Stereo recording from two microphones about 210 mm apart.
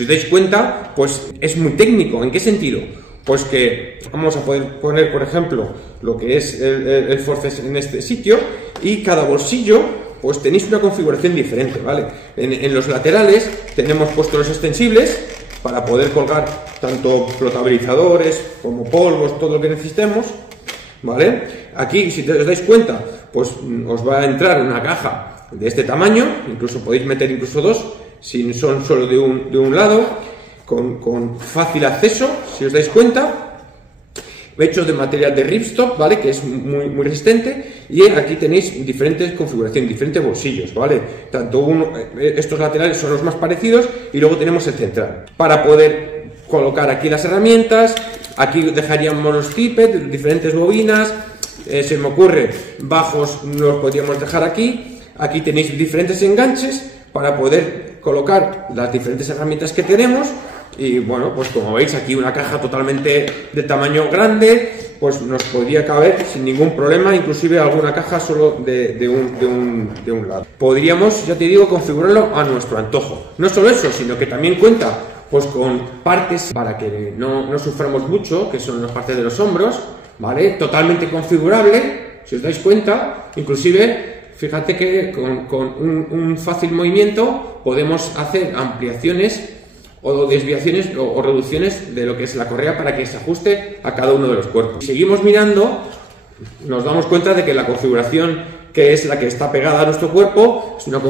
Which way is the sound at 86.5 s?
10° right (ahead or behind).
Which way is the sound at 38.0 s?
20° left (ahead or behind).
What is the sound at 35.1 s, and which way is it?
A man's voice, 25° left (ahead or behind).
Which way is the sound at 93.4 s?
10° right (ahead or behind).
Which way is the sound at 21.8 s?
25° left (ahead or behind).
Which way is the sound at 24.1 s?
10° right (ahead or behind).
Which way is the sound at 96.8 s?
10° right (ahead or behind).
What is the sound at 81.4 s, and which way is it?
A man's voice, 15° right (ahead or behind).